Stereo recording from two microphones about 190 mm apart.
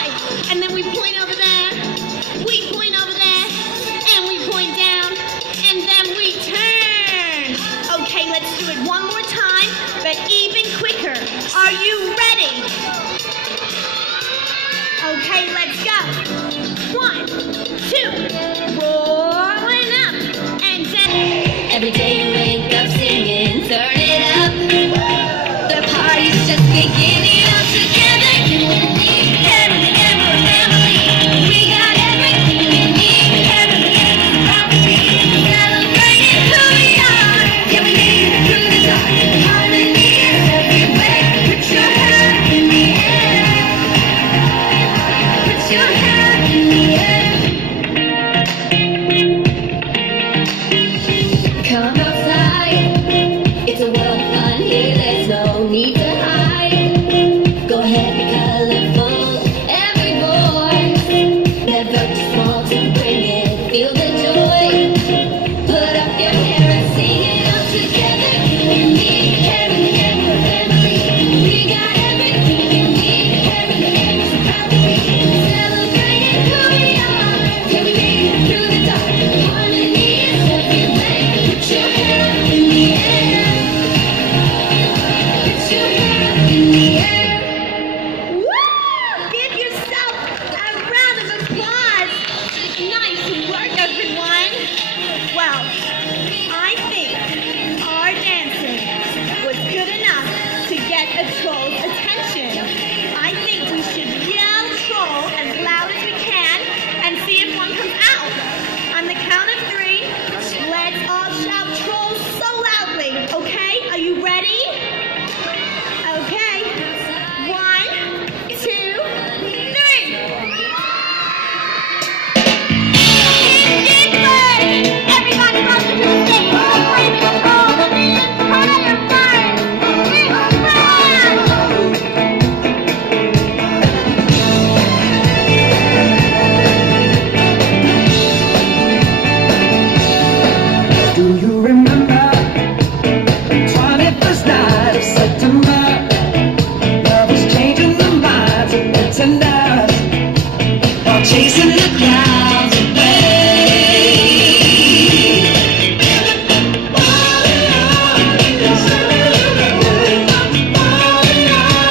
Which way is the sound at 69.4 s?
45° left (ahead or behind).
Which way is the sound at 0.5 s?
40° left (ahead or behind).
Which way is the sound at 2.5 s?
40° left (ahead or behind).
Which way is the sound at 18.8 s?
45° left (ahead or behind).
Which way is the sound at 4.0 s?
45° left (ahead or behind).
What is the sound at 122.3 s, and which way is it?
Music, 35° left (ahead or behind).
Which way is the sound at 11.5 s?
40° left (ahead or behind).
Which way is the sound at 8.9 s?
40° left (ahead or behind).